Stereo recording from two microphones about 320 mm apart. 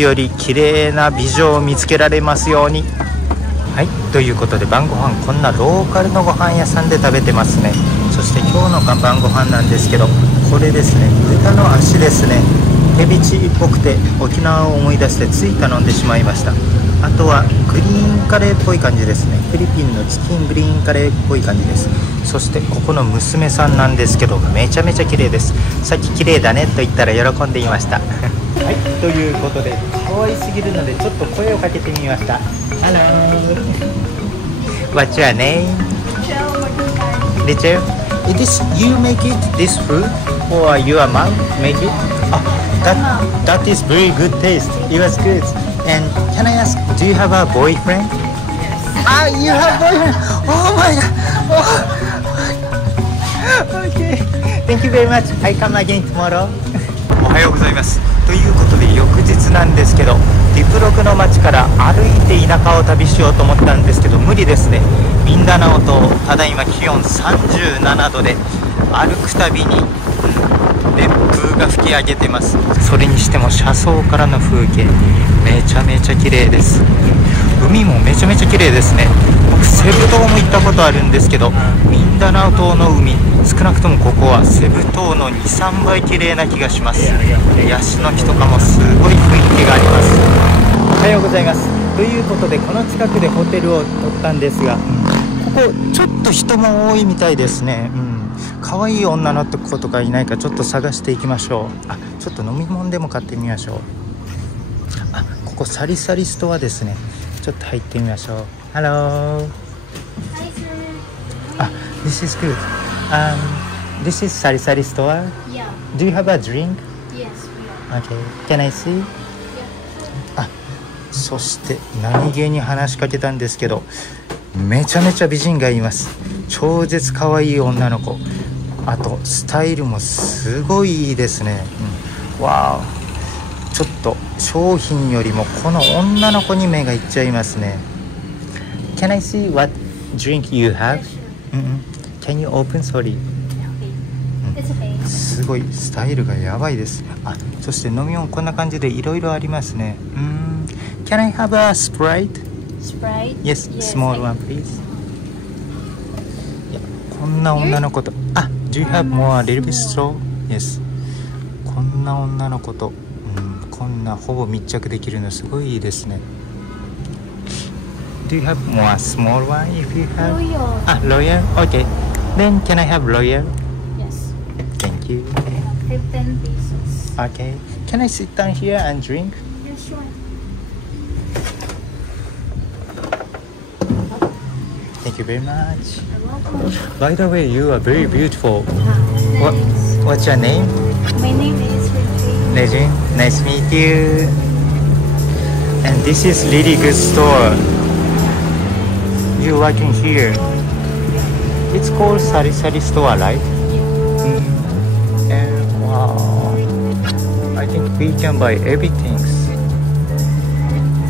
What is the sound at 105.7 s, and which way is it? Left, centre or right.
Speech, centre.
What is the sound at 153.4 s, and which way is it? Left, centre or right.
Speech, centre.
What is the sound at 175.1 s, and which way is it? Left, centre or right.
Speech, centre.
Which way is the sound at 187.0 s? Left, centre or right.
Centre.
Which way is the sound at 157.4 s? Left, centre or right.
Centre.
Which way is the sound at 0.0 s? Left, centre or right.
Centre.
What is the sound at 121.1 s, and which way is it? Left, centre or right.
Speech, centre.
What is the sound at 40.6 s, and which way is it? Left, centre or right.
Speech, centre.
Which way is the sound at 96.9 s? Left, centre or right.
Centre.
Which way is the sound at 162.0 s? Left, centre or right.
Centre.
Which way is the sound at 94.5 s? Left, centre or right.
Centre.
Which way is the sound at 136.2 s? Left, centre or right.
Centre.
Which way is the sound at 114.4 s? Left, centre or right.
Centre.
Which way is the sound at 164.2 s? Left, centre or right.
Centre.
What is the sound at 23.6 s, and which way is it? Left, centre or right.
Speech, centre.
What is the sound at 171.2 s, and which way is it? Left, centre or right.
Speech, centre.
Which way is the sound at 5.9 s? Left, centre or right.
Centre.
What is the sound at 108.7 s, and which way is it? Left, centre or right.
Speech, centre.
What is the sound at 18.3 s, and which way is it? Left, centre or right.
Speech, centre.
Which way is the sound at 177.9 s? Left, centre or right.
Left.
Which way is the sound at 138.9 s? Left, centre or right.
Centre.